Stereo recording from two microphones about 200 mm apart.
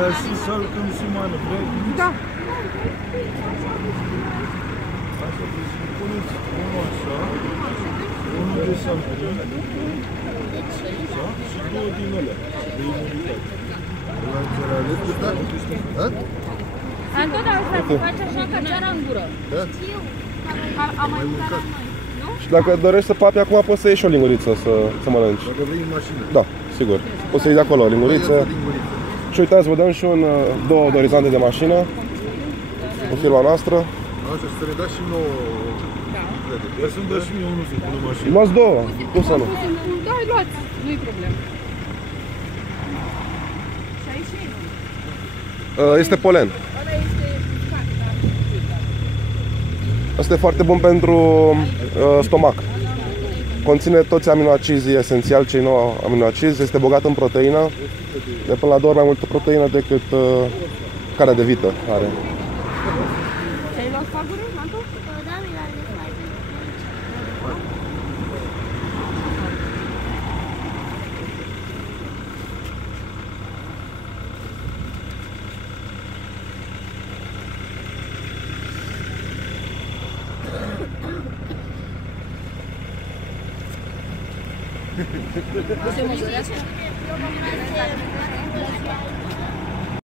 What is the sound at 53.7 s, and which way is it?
Speech, 15° right (ahead or behind).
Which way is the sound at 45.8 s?
10° right (ahead or behind).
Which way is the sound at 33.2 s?
20° right (ahead or behind).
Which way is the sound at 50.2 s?
20° right (ahead or behind).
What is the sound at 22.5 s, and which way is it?
Speech, 40° right (ahead or behind).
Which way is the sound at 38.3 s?
50° right (ahead or behind).